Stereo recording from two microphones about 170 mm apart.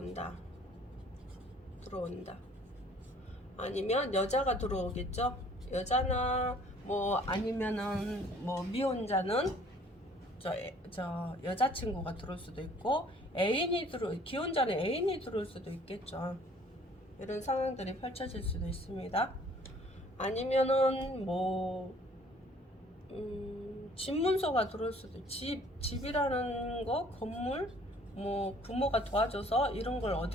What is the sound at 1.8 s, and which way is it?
Speech, 40° left (ahead or behind).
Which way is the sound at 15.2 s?
35° left (ahead or behind).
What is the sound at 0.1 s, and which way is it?
Speech, 40° left (ahead or behind).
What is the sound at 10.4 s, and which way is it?
Speech, 30° left (ahead or behind).